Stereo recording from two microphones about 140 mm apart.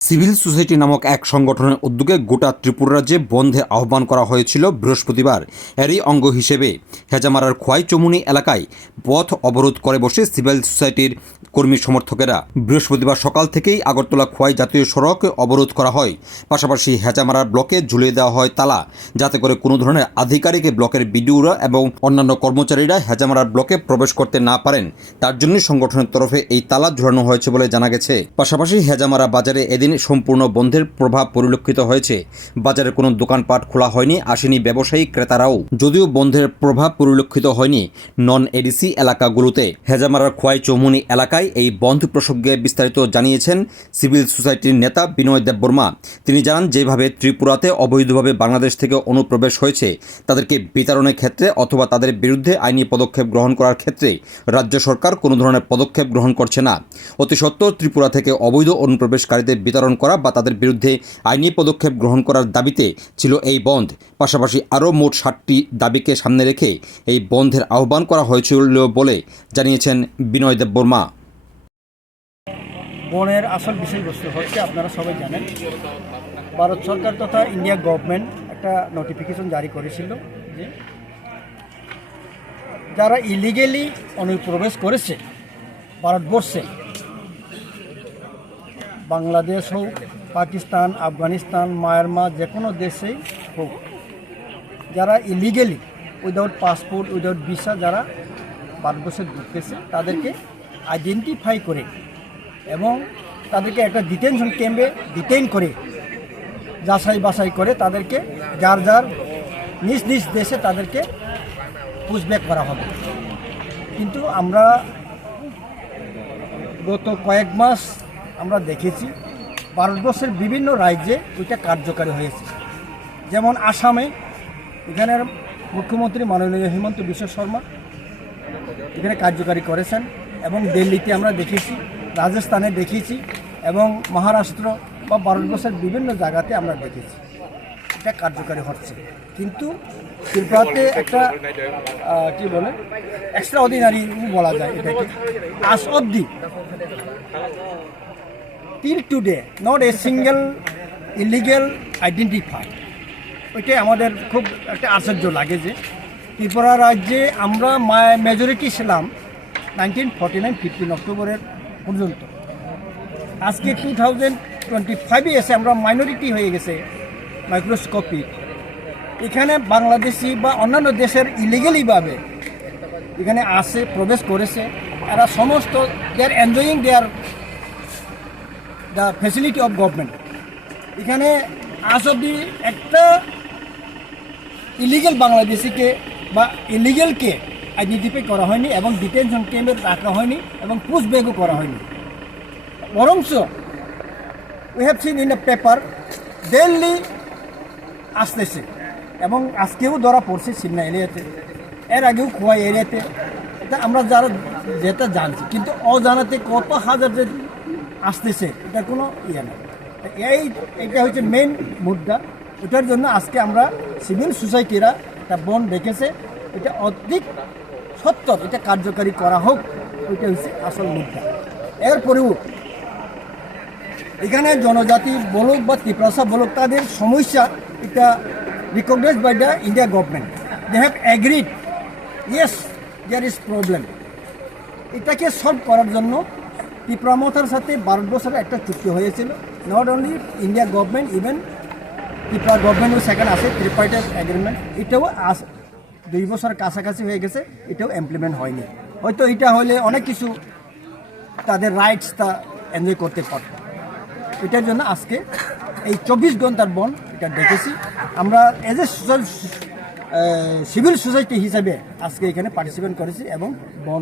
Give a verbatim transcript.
Civil society নামক এক সংগঠনের উদ্যোগে গোটা ত্রিপুরা রাজ্যে বন্ধে আহ্বান করা হয়েছিল বৃহস্পতিবার। এরই অঙ্গ হিসেবে হেজামারার খোয়াইচমুনি এলাকায় পথ অবরোধ করে বসে সিভিল সোসাইটির কর্মী সমর্থকেরা। বৃহস্পতিবার সকাল থেকেই আগরতলা খোয়াই জাতীয় সড়ক অবরোধ করা হয়। পাশাপাশি হেজামারার ব্লকে ঝুলিয়ে দেওয়া হয় তালা, যাতে করে কোনো ধরনের আধিকারিক, ব্লকের বিডিওরা এবং অন্যান্য কর্মচারীরা হেজামারার ব্লকে প্রবেশ করতে না পারেন। তার জন্য সংগঠনের তরফে এই তালা ঝুলানো হয়েছে বলে জানা গেছে। পাশাপাশি হেজামারা বাজারে এদিন সম্পূর্ণ বন্ধের প্রভাব পরিলক্ষিত হয়েছে। বাজারে কোনো দোকানপাট খোলা হয়নি, আসেনি ব্যবসায়ী ক্রেতারাও। যদিও বন্ধের প্রভাব পরিলক্ষিত হয়নি নন এডিসি এলাকাগুলোতে। হেজামারার খোয়াইচমুনি এলাকায় এই বন্ধ প্রসঙ্গে বিস্তারিত জানিয়েছেন সিভিল সোসাইটির নেতা বিনয় দেববর্মা। তিনি জানান, যেভাবে ত্রিপুরাতে অবৈধভাবে বাংলাদেশ থেকে অনুপ্রবেশ হয়েছে তাদেরকে বিতাড়নের ক্ষেত্রে অথবা তাদের বিরুদ্ধে আইনি পদক্ষেপ গ্রহণ করার ক্ষেত্রে রাজ্য সরকার কোনো ধরনের পদক্ষেপ গ্রহণ করছে না। অতি সত্ত্বেও ত্রিপুরা থেকে অবৈধ অনুপ্রবেশকারীদের বিতরণ করা বা তাদের বিরুদ্ধে আইনি পদক্ষেপ গ্রহণ করার দাবিতে ছিল এই বন্ধ। পাশাপাশি আরও মোট ষাটটি দাবিকে সামনে রেখে এই বন্ধের আহ্বান করা হয়েছিল বলে জানিয়েছেন বিনয় দেববর্মা। বনের আসল বিষয়বস্তু হচ্ছে, আপনারা সবাই জানেন, ভারত সরকার তথা ইন্ডিয়া গভর্নমেন্ট একটা নোটিফিকেশন জারি করেছিল যে যারা ইলিগেলি অনুপ্রবেশ করেছে ভারতবর্ষে, বাংলাদেশ হোক, পাকিস্তান, আফগানিস্তান, মায়ানমার, যে কোনো দেশেই হোক, যারা illegally without passport, without visa যারা ভারতবর্ষে ঢুকেছে তাদেরকে আইডেন্টিফাই করে এবং তাদেরকে একটা ডিটেনশন ক্যাম্পে ডিটেইন করে যাচাই বাছাই করে তাদেরকে যার যার নিজ নিজ দেশে তাদেরকে পুশব্যাক করা হবে। কিন্তু আমরা গত কয়েক মাস আমরা দেখেছি ভারতবর্ষের বিভিন্ন রাজ্যে ওইটা কার্যকারী হয়েছে। যেমন আসামে, এখানের মুখ্যমন্ত্রী মাননীয় হিমন্ত বিশ্ব শর্মা এখানে কার্যকারী করেছেন, এবং দিল্লিতে আমরা দেখেছি, রাজস্থানে দেখেছি, এবং মহারাষ্ট্র বা ভারতবর্ষের বিভিন্ন জায়গাতে আমরা দেখেছি এটা কার্যকারী হচ্ছে। কিন্তু ত্রিপুরাতে একটা কী বলে এক্সট্রা অর্ডিনারি বলা যায় এটাকে, আজ অবধি till today not a single illegal identified। ওইটাই আমাদের খুব একটা আশ্চর্য লাগে যে ত্রিপুরা রাজ্যে আমরা মেজরিটি ছিলাম নাইনটিন ফর্টি নাইন ফিফটিন অক্টোবরের পর্যন্ত। আজকে টু থাউজেন্ড টোয়েন্টি ফাইভে এসে আমরা মাইনরিটি হয়ে গেছে মাইক্রোস্কোপিক। এখানে বাংলাদেশি বা অন্যান্য দেশের ইলিগেলিভাবে এখানে আসে, প্রবেশ করেছে। এরা সমস্ত দে are enjoying there the facility of government. এখানে আজ অব্দি একটা ইলিগেল বাংলাদেশিকে বা ইলিগেলকে আইডেন্টিফাই করা হয়নি এবং ডিটেনশন ক্যাম্পে রাখা হয়নি এবং পুশব্যাকও করা হয়নি। বরঞ্চ we have seen in the paper daily আসতেছে, এবং আজকেও ধরা পড়ছে সিমনা এরিয়াতে, এর আগেও খোয়াই এরিয়াতে। এটা আমরা যারা যেটা জানছি, কিন্তু অজানাতে কত হাজার যে আসতেছে এটা কোনো ইয়ে না। এই এটা হচ্ছে মেন মুদ্রা। ওটার জন্য আজকে আমরা সিভিল সোসাইটিরা একটা বন দেখেছে, এটা অধিক সত্তর এটা কার্যকারী করা হোক, ওইটা হচ্ছে আসল মুদ্রা। এরপরেও এখানে জনজাতি বলুক বা ত্রিপুরা বলুক, তাদের সমস্যা এটা recognise by the India government. They have agreed yes there is problem. এটাকে সলভ করার জন্য ত্রিপুরা মথার সাথে ভারতবর্ষের একটা চুক্তি হয়েছিল। Not only India government, even Tripura গভর্নমেন্টও সেখানে আছে ট্রিপার্টাইট এগ্রিমেন্ট। এটাও আস দুই বছর কাছাকাছি হয়ে গেছে, এটাও ইমপ্লিমেন্ট হয়নি। হয়তো এটা হলে অনেক কিছু তাদের রাইটসটা এনজয় করতে পারত। এটার জন্য আজকে এই চব্বিশ ঘন্টার বন এটা দেখেছি আমরা as a social civil society হিসাবে আজকে এখানে পার্টিসিপেট করেছি এবং বন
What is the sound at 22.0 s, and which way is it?
Speech, 30° left (ahead or behind).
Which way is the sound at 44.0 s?
20° left (ahead or behind).